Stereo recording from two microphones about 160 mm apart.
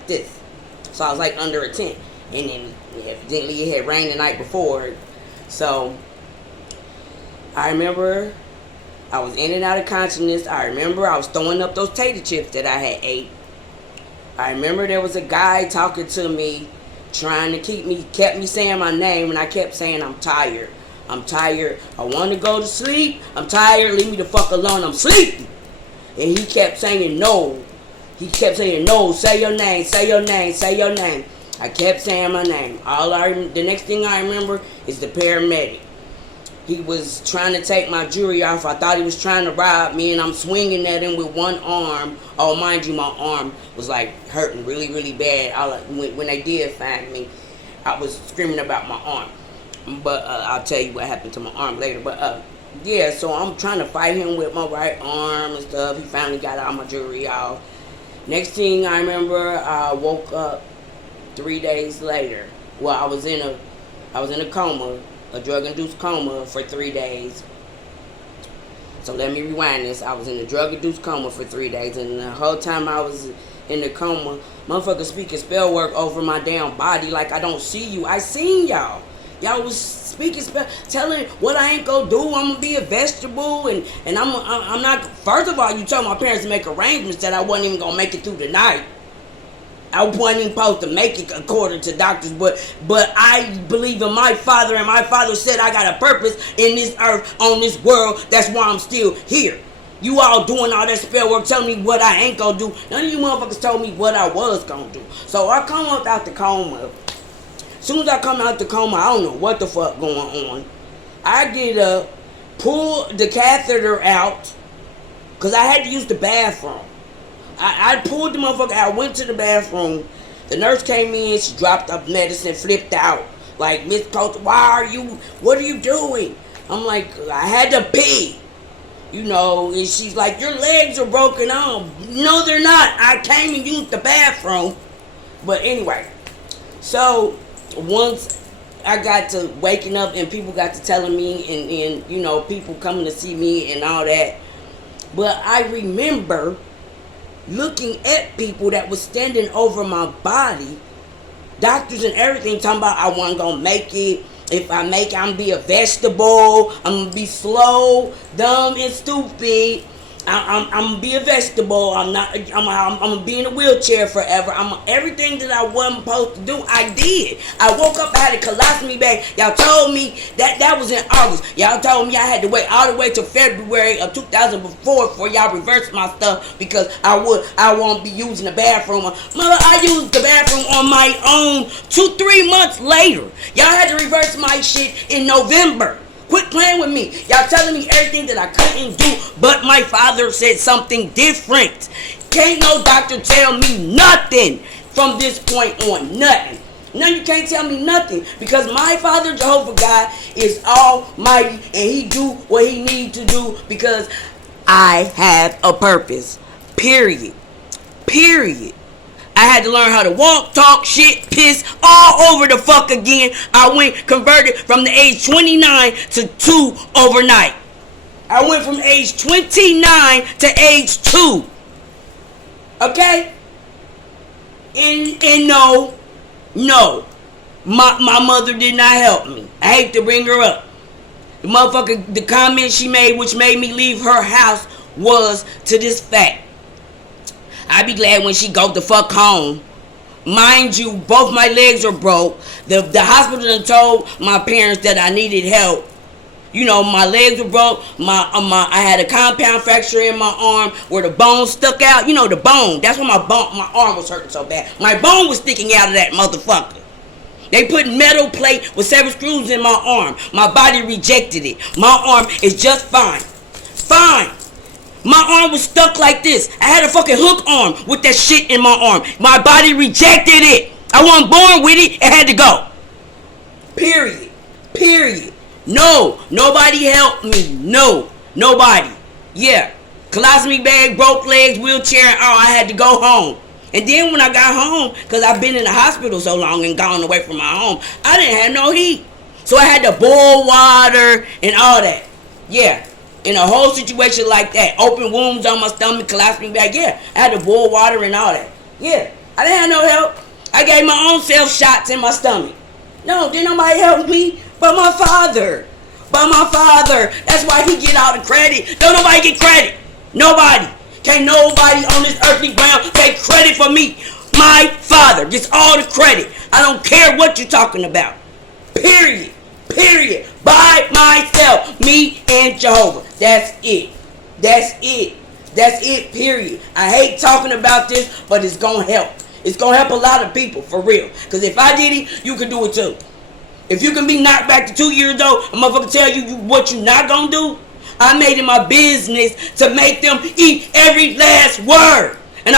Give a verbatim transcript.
this. So I was like under a tent. And then evidently it had rained the night before. So I remember I was in and out of consciousness. I remember I was throwing up those tater chips that I had ate. I remember there was a guy talking to me, trying to keep me, kept me saying my name, and I kept saying, I'm tired. I'm tired. I want to go to sleep. I'm tired. Leave me the fuck alone. I'm sleeping. And he kept saying no. He kept saying no. Say your name. Say your name. Say your name. I kept saying my name. All I, the next thing I remember is the paramedic. He was trying to take my jewelry off. I thought he was trying to rob me, and I'm swinging at him with one arm. Oh, mind you, my arm was like hurting really, really bad. I like when, when they did find me, I was screaming about my arm. But uh, I'll tell you what happened to my arm later. But uh, yeah, so I'm trying to fight him with my right arm and stuff. He finally got all my jewelry off. Next thing I remember, I woke up three days later. Well, I was in a, I was in a coma. A drug-induced coma for three days. So let me rewind this. I was in a drug-induced coma for three days. And the whole time I was in the coma, motherfuckers speaking spell work over my damn body like I don't see you. I seen y'all. Y'all was speaking spell, telling what I ain't gonna do. I'm gonna be a vegetable. And, and I'm, I'm not, first of all, you told my parents to make arrangements that I wasn't even gonna make it through the night. I wasn't even supposed to make it according to doctors, but but I believe in my Father, and my Father said I got a purpose in this earth, on this world. That's why I'm still here. You all doing all that spell work, telling me what I ain't gonna do. None of you motherfuckers told me what I was gonna do. So I come up out the coma. As soon as I come out the coma, I don't know what the fuck going on. I get up, pull the catheter out, because I had to use the bathroom. I, I pulled the motherfucker out, went to the bathroom. The nurse came in, she dropped up medicine, flipped out. Like, Miss Coach, why are you, what are you doing? I'm like, I had to pee. You know, and she's like, your legs are broken on. No, they're not. I came and used the bathroom. But anyway, so once I got to waking up and people got to telling me and, and you know, people coming to see me and all that. But I remember looking at people that was standing over my body, doctors and everything, talking about I wasn't gonna make it. If I make it, I'm gonna be a vegetable. I'm gonna be slow, dumb, and stupid. I, I'm, I'm gonna be a vegetable. I'm not. I'm, I'm, I'm gonna be in a wheelchair forever. I'm everything that I wasn't supposed to do, I did. I woke up, I had a colostomy bag. Y'all told me that that was in August. Y'all told me I had to wait all the way till February of two thousand four before y'all reversed my stuff because I would. I won't be using the bathroom. Mother, I used the bathroom on my own two, three months later. Y'all had to reverse my shit in November. Quit playing with me. Y'all telling me everything that I couldn't do, but my father said something different. Can't no doctor tell me nothing from this point on. Nothing. No, you can't tell me nothing, because my Father, Jehovah God, is almighty, and he do what he need to do, because I have a purpose. Period. Period. I had to learn how to walk, talk, shit, piss, all over the fuck again. I went converted from the age twenty-nine to two overnight. I went from age twenty-nine to age two. Okay? And, and no, no. My, my mother did not help me. I hate to bring her up. The motherfucker, the comment she made, which made me leave her house, was to this fact. I be glad when she go the fuck home. Mind you, both my legs are broke. The, the hospital done told my parents that I needed help. You know, my legs were broke. My, uh, my I had a compound fracture in my arm where the bone stuck out. You know, the bone. That's why my bone, my arm was hurting so bad. My bone was sticking out of that motherfucker. They put metal plate with seven screws in my arm. My body rejected it. My arm is just fine. Fine. My arm was stuck like this. I had a fucking hook arm with that shit in my arm. My body rejected it. I wasn't born with it. It had to go. Period. Period. No. Nobody helped me. No. Nobody. Yeah. Colostomy bag, broke legs, wheelchair, and all. I had to go home. And then when I got home, because I've been in the hospital so long and gone away from my home, I didn't have no heat. So I had to boil water and all that. Yeah. In a whole situation like that, open wounds on my stomach, colostomy bag, yeah, I had to boil water and all that. Yeah, I didn't have no help. I gave my own self shots in my stomach. No, didn't nobody help me but my father. But my father. That's why he get all the credit. Don't nobody get credit. Nobody. Can't nobody on this earthly ground take credit for me. My father gets all the credit. I don't care what you're talking about. Period. Period. By myself. Me and Jehovah. That's it. That's it. That's it, period. I hate talking about this, but it's going to help. It's going to help a lot of people, for real. Because if I did it, you can do it too. If you can be knocked back to two years old, a motherfucker tell you what you not going to do, I made it my business to make them eat every last word.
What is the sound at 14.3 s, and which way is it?
Speech, 25° right (ahead or behind).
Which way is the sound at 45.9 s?
25° right (ahead or behind).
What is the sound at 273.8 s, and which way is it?
Speech, 20° right (ahead or behind).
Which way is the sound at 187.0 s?
25° right (ahead or behind).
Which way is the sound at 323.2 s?
30° right (ahead or behind).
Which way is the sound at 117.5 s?
25° right (ahead or behind).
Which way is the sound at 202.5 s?
30° right (ahead or behind).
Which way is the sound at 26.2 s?
25° right (ahead or behind).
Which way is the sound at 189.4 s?
40° right (ahead or behind).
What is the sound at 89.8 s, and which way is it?
A man's voice, 25° right (ahead or behind).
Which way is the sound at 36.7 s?
25° right (ahead or behind).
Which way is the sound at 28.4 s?
25° right (ahead or behind).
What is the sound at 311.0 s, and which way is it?
Music, 35° right (ahead or behind).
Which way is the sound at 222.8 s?
25° right (ahead or behind).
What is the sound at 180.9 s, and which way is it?
A man's voice, 40° right (ahead or behind).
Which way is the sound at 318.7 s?
30° right (ahead or behind).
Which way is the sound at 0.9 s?
25° right (ahead or behind).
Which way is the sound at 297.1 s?
40° right (ahead or behind).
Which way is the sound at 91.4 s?
30° right (ahead or behind).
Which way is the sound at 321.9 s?
30° right (ahead or behind).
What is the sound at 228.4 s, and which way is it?
A man's voice, 35° right (ahead or behind).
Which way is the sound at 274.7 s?
30° right (ahead or behind).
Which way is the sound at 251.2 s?
35° right (ahead or behind).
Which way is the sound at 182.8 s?
40° right (ahead or behind).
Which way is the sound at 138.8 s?
30° right (ahead or behind).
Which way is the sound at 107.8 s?
30° right (ahead or behind).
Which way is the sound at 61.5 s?
30° right (ahead or behind).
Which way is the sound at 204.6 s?
25° right (ahead or behind).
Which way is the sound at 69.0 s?
30° right (ahead or behind).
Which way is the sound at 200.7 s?
25° right (ahead or behind).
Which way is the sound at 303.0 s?
25° right (ahead or behind).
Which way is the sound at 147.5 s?
30° right (ahead or behind).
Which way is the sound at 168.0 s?
25° right (ahead or behind).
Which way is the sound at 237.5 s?
35° right (ahead or behind).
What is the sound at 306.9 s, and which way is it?
Music, 35° right (ahead or behind).